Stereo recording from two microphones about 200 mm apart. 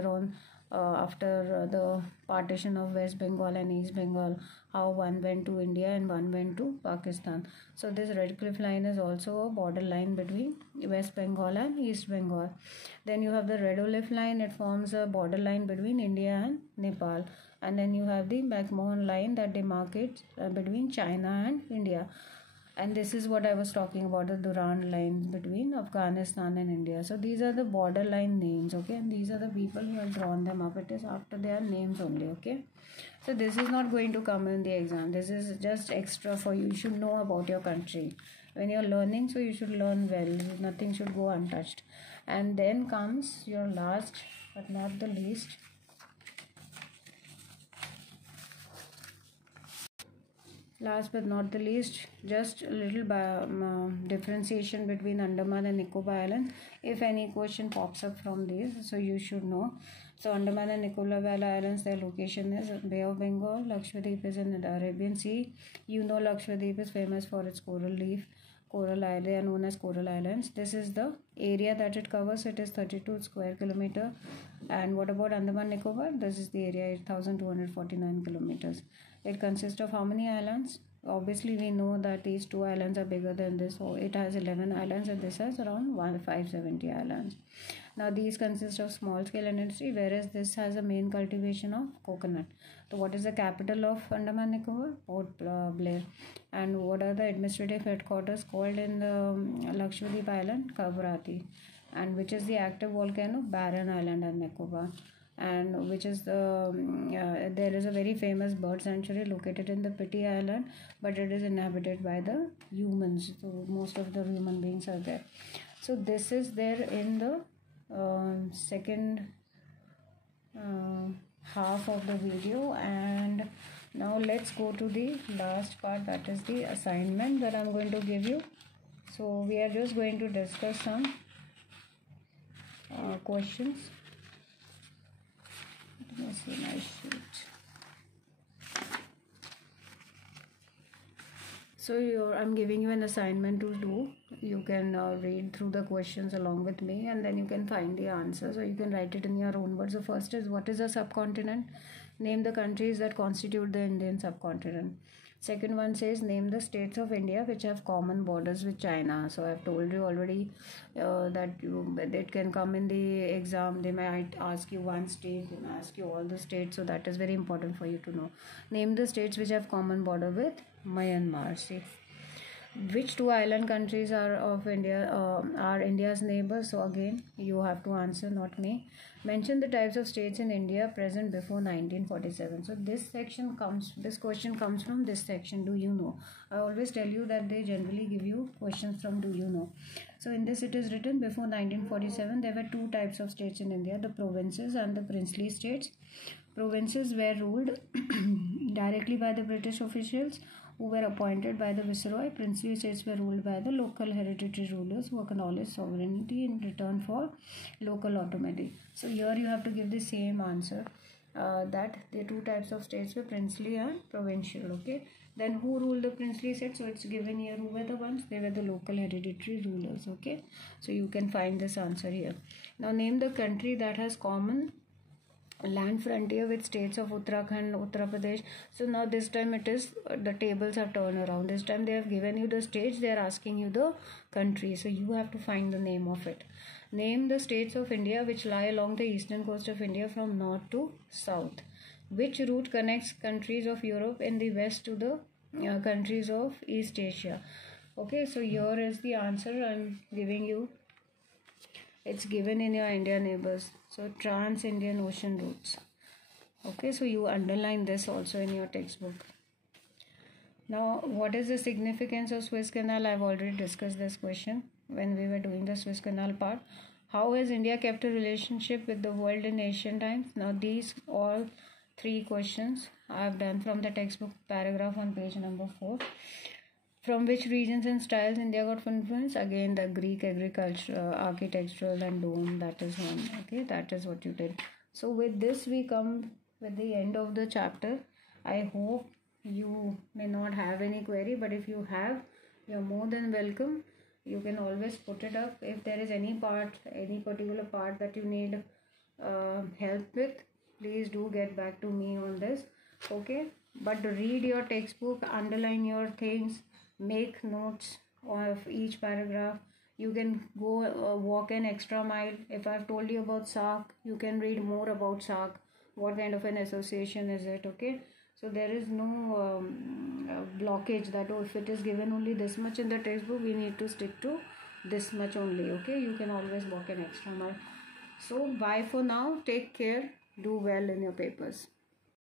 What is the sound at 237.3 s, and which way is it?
A woman's voice, 60° left (ahead or behind).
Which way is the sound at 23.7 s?
55° left (ahead or behind).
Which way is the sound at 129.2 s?
45° left (ahead or behind).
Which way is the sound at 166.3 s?
60° left (ahead or behind).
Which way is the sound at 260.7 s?
45° left (ahead or behind).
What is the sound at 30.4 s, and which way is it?
A woman's voice, 55° left (ahead or behind).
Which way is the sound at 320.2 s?
45° left (ahead or behind).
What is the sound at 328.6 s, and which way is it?
Speech, 55° left (ahead or behind).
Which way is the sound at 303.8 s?
50° left (ahead or behind).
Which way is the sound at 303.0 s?
15° left (ahead or behind).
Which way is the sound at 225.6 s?
55° left (ahead or behind).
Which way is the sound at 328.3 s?
30° left (ahead or behind).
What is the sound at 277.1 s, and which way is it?
Speech, 60° left (ahead or behind).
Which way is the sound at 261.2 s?
50° left (ahead or behind).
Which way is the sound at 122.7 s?
60° left (ahead or behind).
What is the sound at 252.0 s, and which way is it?
Speech, 45° left (ahead or behind).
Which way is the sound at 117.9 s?
60° left (ahead or behind).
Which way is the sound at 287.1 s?
50° left (ahead or behind).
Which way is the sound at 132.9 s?
40° left (ahead or behind).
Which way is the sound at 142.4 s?
60° left (ahead or behind).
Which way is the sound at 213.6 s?
55° left (ahead or behind).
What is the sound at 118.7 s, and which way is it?
Speech, 55° left (ahead or behind).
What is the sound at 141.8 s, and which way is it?
Speech, 60° left (ahead or behind).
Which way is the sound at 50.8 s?
55° left (ahead or behind).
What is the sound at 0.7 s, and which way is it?
Speech, 60° left (ahead or behind).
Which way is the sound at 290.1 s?
60° left (ahead or behind).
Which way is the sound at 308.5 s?
55° left (ahead or behind).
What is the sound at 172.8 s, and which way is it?
A woman's voice, 60° left (ahead or behind).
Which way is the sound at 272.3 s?
60° left (ahead or behind).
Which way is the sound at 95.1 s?
60° left (ahead or behind).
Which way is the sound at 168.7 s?
60° left (ahead or behind).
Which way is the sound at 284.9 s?
55° left (ahead or behind).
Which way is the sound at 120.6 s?
50° left (ahead or behind).